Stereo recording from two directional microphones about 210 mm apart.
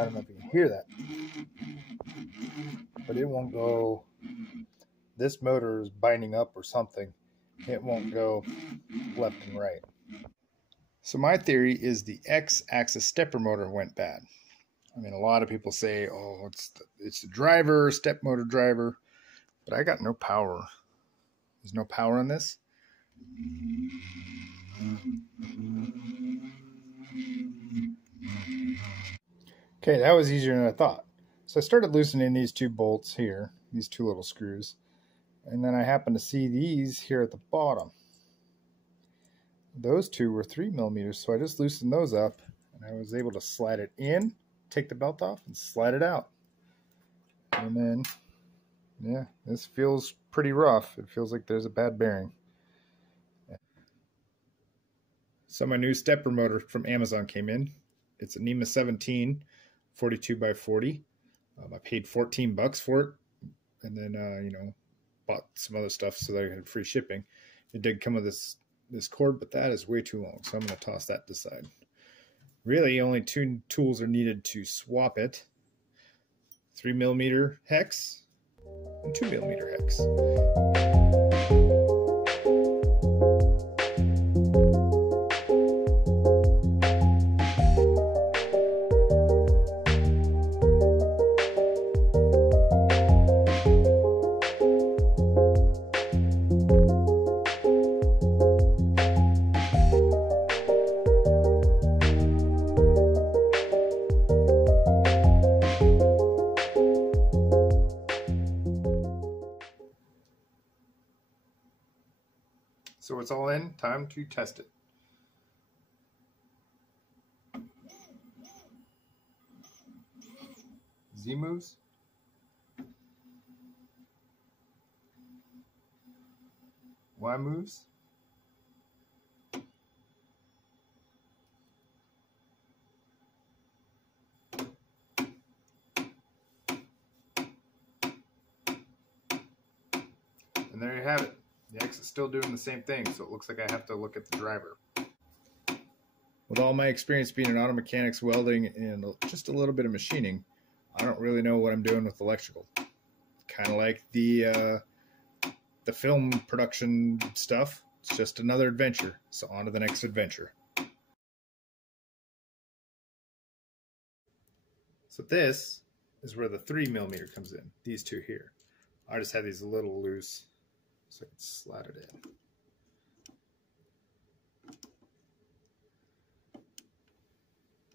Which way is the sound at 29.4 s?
5° right (ahead or behind).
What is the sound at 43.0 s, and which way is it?
Speech, 10° left (ahead or behind).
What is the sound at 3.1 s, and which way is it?
Speech, 15° left (ahead or behind).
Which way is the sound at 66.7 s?
40° right (ahead or behind).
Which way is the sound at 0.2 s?
5° left (ahead or behind).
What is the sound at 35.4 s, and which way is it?
Speech, centre (ahead or behind).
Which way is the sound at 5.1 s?
5° left (ahead or behind).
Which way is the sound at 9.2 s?
10° left (ahead or behind).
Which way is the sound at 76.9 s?
45° right (ahead or behind).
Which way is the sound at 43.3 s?
5° right (ahead or behind).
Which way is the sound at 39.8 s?
5° right (ahead or behind).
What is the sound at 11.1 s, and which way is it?
Speech, centre (ahead or behind).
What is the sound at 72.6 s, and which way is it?
Speech, 40° right (ahead or behind).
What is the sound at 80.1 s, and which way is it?
Music, centre (ahead or behind).